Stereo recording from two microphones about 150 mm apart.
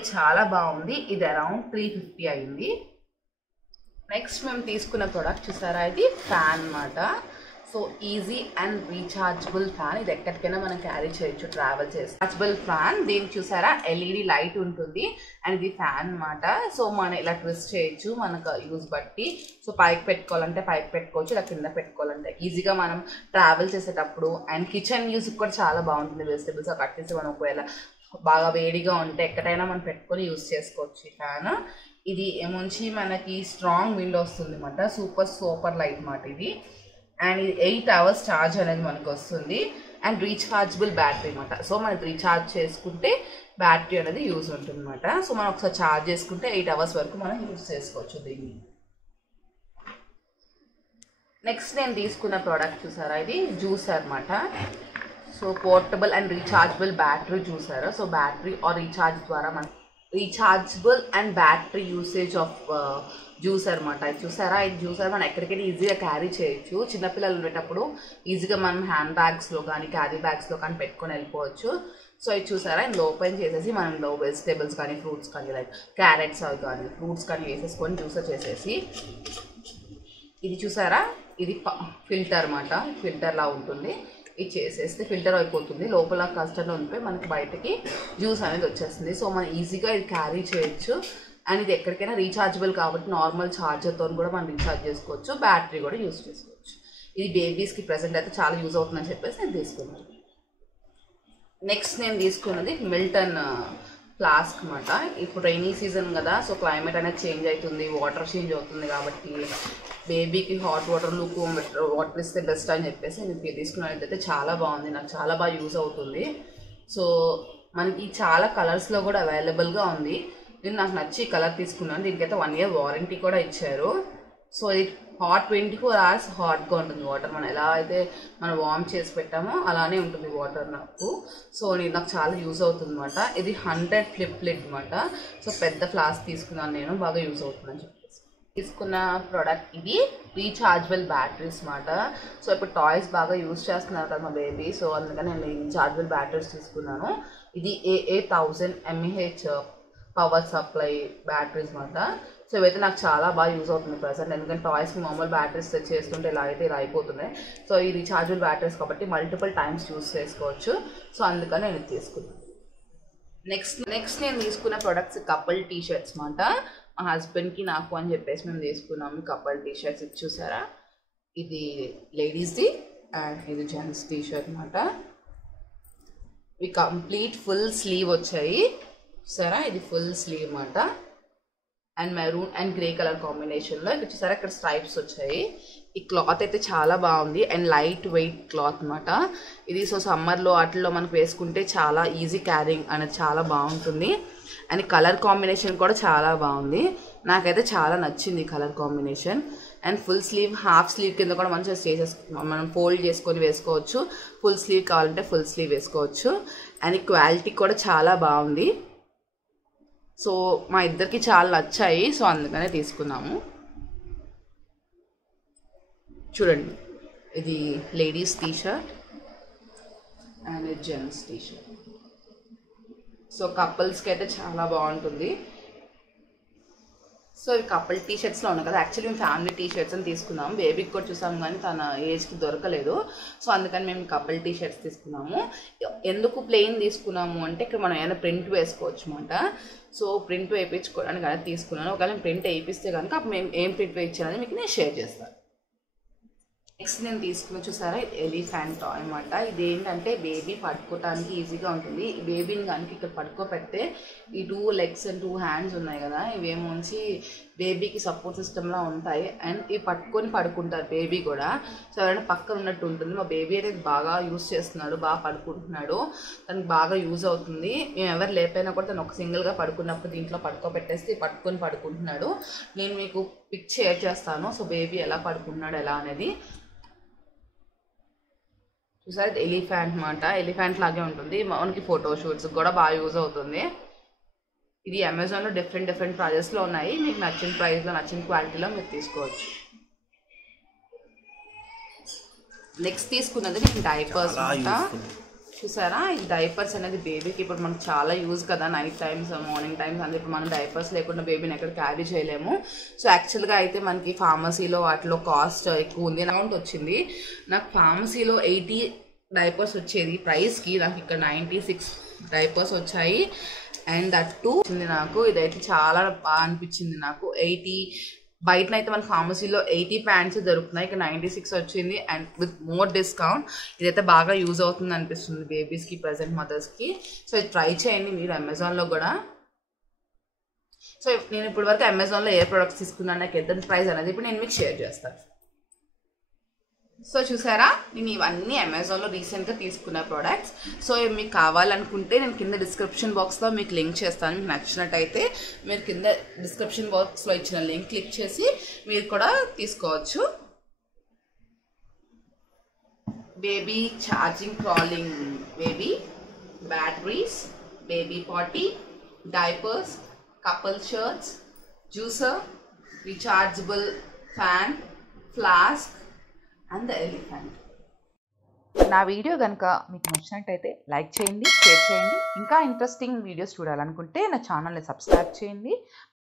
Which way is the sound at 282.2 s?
Centre (ahead or behind).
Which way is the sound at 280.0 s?
Centre (ahead or behind).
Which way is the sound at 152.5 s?
15° right (ahead or behind).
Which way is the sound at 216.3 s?
15° left (ahead or behind).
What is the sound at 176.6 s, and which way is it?
A woman's voice, 30° left (ahead or behind).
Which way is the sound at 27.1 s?
15° right (ahead or behind).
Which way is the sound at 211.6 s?
Centre (ahead or behind).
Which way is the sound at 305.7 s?
20° right (ahead or behind).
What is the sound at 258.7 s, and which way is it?
Speech, 10° right (ahead or behind).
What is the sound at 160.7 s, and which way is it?
A woman's voice, 10° right (ahead or behind).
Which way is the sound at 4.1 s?
5° right (ahead or behind).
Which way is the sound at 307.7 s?
90° right.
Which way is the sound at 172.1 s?
10° left (ahead or behind).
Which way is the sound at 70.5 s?
10° right (ahead or behind).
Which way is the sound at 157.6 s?
15° right (ahead or behind).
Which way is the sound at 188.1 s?
5° right (ahead or behind).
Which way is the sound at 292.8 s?
5° right (ahead or behind).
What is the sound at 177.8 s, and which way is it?
Speech, 5° right (ahead or behind).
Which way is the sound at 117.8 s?
10° right (ahead or behind).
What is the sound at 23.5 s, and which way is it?
A woman's voice, 15° right (ahead or behind).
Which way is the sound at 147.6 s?
15° right (ahead or behind).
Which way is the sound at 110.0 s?
10° right (ahead or behind).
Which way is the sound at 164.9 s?
Centre (ahead or behind).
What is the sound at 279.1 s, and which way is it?
Speech, 25° right (ahead or behind).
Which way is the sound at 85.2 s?
10° right (ahead or behind).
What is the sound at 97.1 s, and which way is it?
Speech, 10° right (ahead or behind).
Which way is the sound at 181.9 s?
5° right (ahead or behind).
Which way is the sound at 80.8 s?
5° right (ahead or behind).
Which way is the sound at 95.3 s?
10° right (ahead or behind).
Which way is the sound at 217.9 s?
Centre (ahead or behind).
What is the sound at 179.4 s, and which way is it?
A woman's voice, 35° right (ahead or behind).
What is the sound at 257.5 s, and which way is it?
A woman's voice, 10° right (ahead or behind).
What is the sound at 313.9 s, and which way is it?
Speech, 75° right (ahead or behind).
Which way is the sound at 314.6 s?
20° right (ahead or behind).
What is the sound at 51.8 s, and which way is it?
Speech, 10° right (ahead or behind).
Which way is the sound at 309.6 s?
90° right.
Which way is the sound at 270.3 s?
25° right (ahead or behind).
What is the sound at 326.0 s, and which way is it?
Speech, 10° right (ahead or behind).